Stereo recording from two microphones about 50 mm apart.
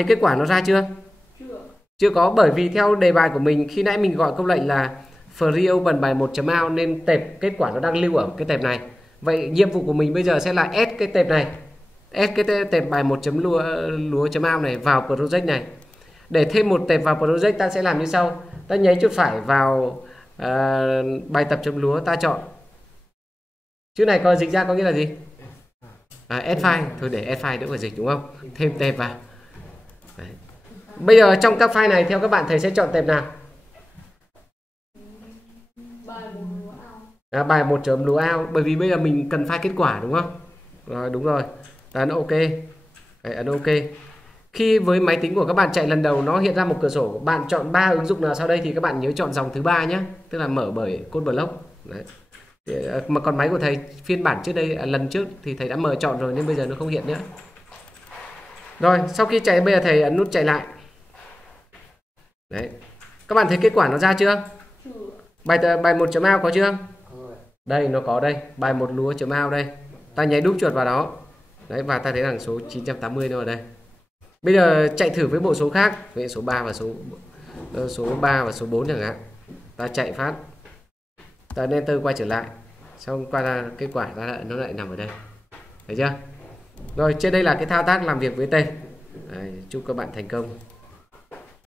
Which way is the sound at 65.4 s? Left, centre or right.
Centre.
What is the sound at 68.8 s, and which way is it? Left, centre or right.
Speech, centre.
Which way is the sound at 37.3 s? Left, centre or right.
Centre.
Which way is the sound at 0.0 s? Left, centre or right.
Centre.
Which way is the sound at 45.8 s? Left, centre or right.
Centre.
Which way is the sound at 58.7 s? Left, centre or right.
Centre.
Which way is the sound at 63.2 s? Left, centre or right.
Centre.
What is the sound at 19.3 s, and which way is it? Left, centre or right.
A man's voice, centre.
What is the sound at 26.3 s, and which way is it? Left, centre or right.
Speech, centre.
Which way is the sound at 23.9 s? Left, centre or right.
Centre.